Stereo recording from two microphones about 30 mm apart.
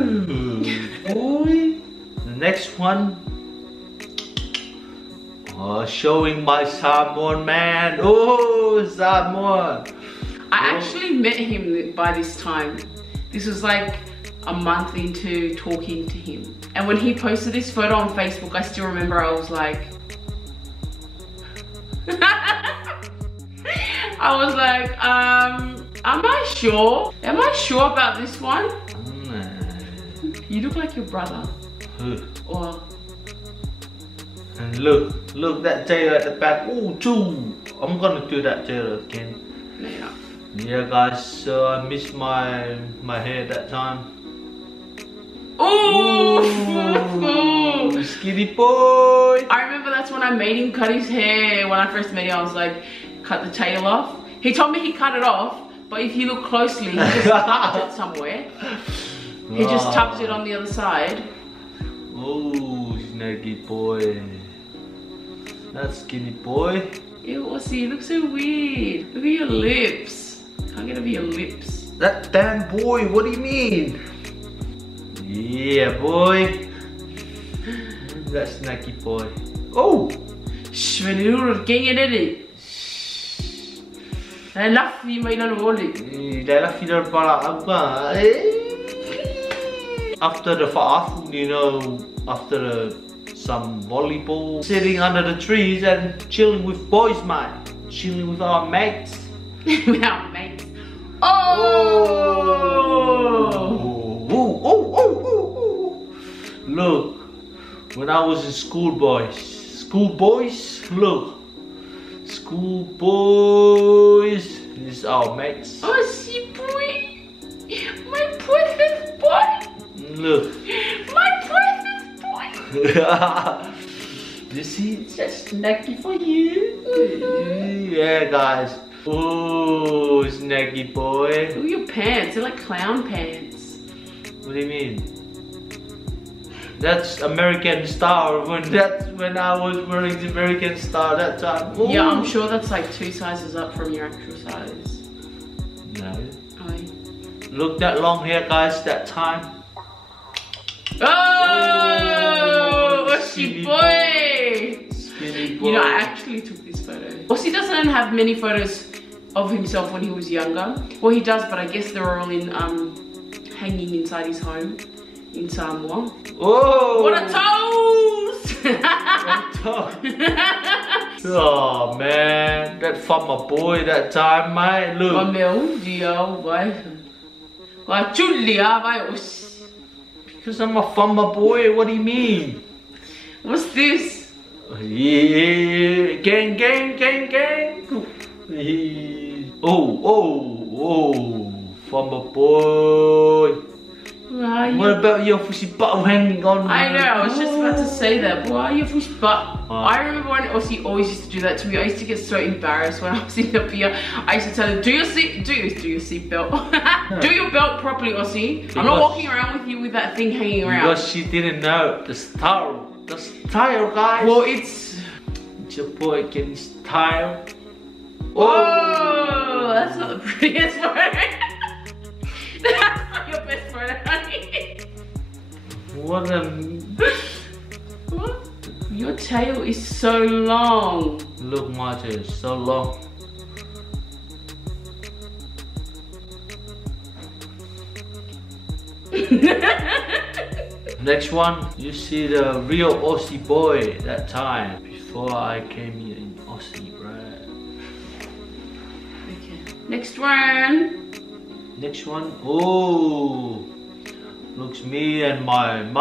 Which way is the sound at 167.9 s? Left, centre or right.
Centre.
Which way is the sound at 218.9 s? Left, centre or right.
Centre.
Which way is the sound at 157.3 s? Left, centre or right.
Centre.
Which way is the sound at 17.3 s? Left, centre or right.
Centre.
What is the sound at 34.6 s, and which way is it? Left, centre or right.
Speech, centre.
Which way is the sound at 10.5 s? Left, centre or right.
Centre.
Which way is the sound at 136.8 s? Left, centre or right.
Centre.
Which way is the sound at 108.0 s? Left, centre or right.
Centre.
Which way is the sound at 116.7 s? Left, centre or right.
Centre.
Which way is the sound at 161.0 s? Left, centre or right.
Centre.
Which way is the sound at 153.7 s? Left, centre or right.
Centre.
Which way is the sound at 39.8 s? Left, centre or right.
Centre.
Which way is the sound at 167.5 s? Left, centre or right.
Centre.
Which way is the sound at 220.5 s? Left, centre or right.
Centre.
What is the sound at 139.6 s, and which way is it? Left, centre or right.
A man's voice, centre.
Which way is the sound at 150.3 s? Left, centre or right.
Centre.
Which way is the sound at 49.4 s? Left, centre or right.
Centre.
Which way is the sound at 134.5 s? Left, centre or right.
Centre.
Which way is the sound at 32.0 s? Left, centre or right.
Centre.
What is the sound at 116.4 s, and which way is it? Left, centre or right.
Music, centre.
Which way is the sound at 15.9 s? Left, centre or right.
Centre.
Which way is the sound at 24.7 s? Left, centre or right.
Centre.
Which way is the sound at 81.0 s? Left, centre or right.
Centre.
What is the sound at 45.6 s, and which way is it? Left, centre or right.
Speech, centre.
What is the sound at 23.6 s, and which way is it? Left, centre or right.
Music, centre.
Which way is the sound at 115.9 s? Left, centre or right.
Centre.